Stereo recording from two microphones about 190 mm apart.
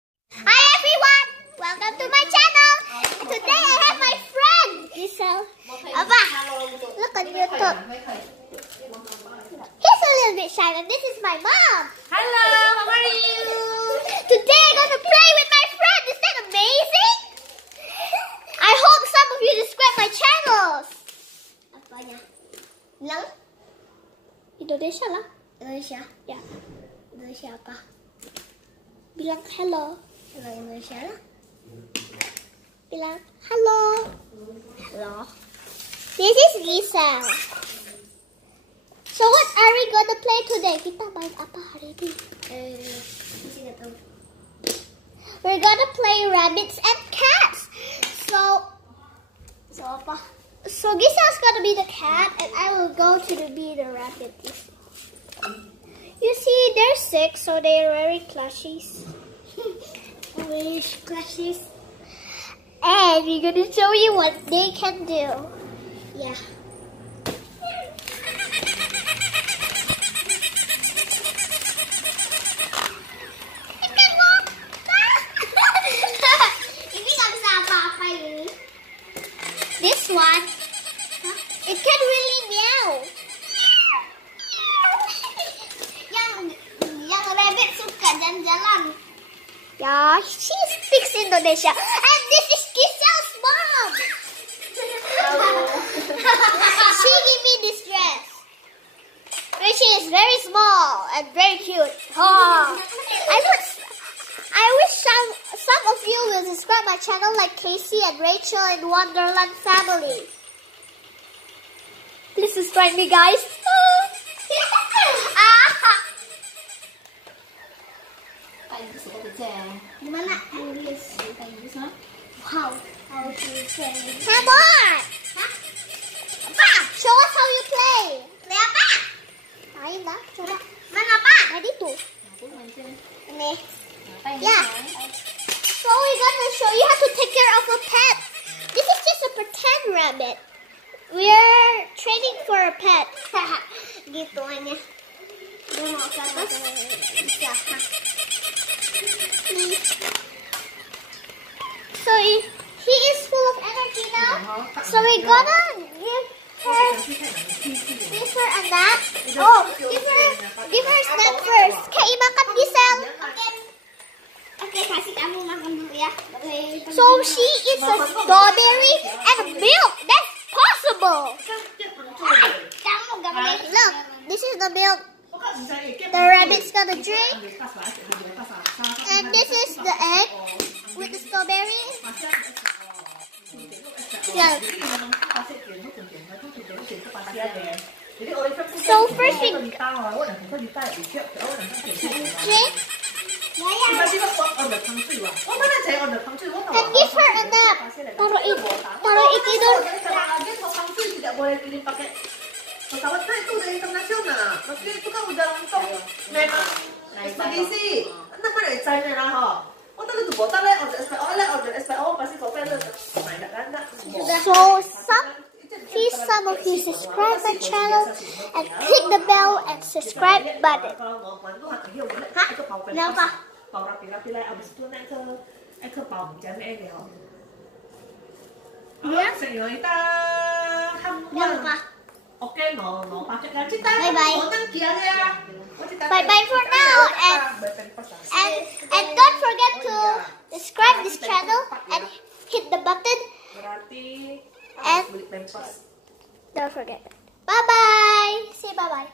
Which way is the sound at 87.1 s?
20° right (ahead or behind).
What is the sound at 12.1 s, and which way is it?
A child's voice, 10° left (ahead or behind).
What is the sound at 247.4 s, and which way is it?
Child singing, centre (ahead or behind).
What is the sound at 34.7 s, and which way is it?
A woman's voice, 10° left (ahead or behind).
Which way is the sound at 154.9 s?
20° right (ahead or behind).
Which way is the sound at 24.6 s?
30° right (ahead or behind).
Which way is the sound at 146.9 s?
35° left (ahead or behind).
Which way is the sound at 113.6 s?
5° left (ahead or behind).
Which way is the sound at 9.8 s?
20° right (ahead or behind).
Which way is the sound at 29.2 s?
30° right (ahead or behind).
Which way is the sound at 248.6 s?
15° right (ahead or behind).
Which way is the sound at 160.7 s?
15° right (ahead or behind).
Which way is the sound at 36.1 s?
30° right (ahead or behind).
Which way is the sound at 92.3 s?
30° left (ahead or behind).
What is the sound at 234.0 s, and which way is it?
A child's voice, 5° left (ahead or behind).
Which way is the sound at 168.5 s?
20° left (ahead or behind).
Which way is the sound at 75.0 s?
40° right (ahead or behind).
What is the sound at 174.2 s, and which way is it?
A child's voice, 15° right (ahead or behind).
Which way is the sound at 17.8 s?
10° right (ahead or behind).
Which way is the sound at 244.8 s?
Centre (ahead or behind).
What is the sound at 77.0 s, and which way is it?
Children playing, 15° left (ahead or behind).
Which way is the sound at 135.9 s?
25° right (ahead or behind).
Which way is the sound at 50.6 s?
40° right (ahead or behind).